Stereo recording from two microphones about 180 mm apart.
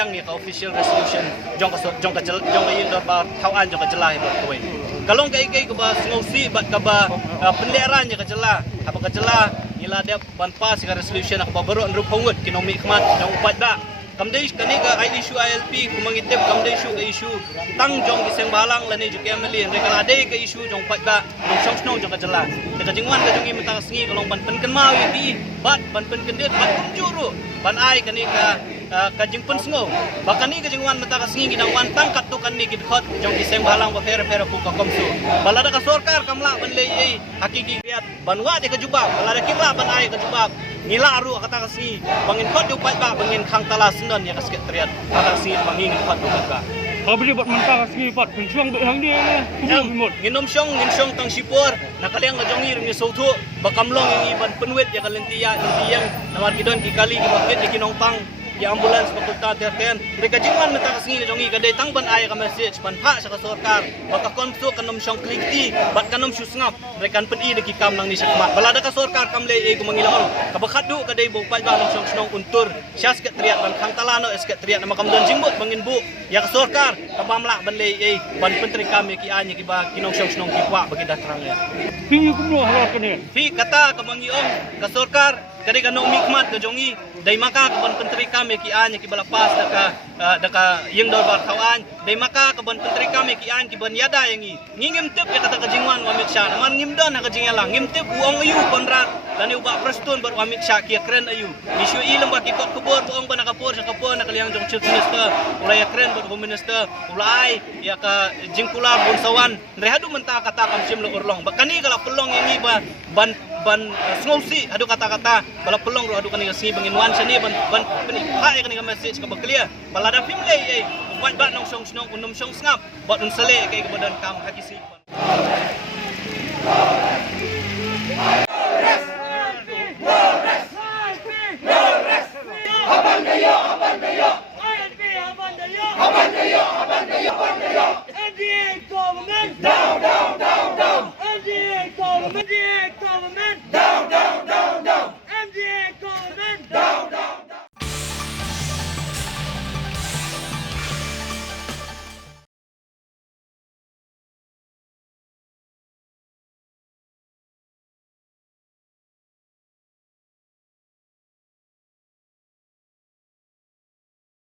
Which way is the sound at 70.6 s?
10° right (ahead or behind).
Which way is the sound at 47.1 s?
35° right (ahead or behind).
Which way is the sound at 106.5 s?
5° right (ahead or behind).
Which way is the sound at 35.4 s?
10° right (ahead or behind).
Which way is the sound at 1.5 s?
5° right (ahead or behind).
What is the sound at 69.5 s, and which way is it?
Speech, 10° right (ahead or behind).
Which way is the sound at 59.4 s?
5° right (ahead or behind).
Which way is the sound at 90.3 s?
Centre (ahead or behind).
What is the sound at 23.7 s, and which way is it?
Speech, 5° right (ahead or behind).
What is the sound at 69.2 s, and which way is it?
Speech, 30° right (ahead or behind).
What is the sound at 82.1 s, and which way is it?
Speech, 45° right (ahead or behind).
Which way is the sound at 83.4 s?
Centre (ahead or behind).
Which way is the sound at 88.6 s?
5° right (ahead or behind).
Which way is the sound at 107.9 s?
5° right (ahead or behind).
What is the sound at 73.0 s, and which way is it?
A man's voice, 5° right (ahead or behind).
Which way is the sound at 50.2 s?
5° right (ahead or behind).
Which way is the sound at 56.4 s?
5° right (ahead or behind).